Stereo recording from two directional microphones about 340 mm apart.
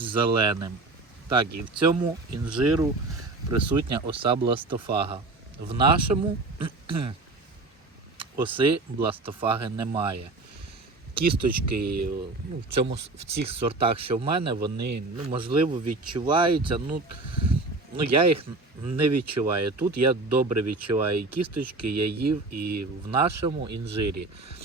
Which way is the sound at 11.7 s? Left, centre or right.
Right.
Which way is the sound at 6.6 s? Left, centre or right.
Centre.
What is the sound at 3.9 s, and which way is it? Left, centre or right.
Speech, centre.